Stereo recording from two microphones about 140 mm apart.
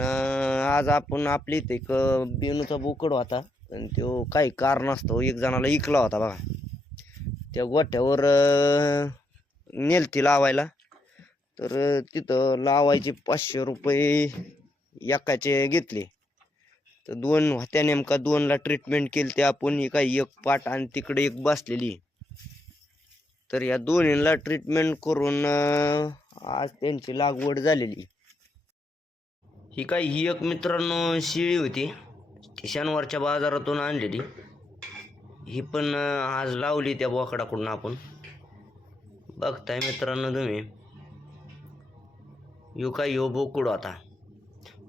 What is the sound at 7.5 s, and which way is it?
Speech, 25° left (ahead or behind).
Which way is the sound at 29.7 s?
10° left (ahead or behind).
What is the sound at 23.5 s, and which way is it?
Speech, 10° left (ahead or behind).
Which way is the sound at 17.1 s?
15° left (ahead or behind).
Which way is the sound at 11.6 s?
25° left (ahead or behind).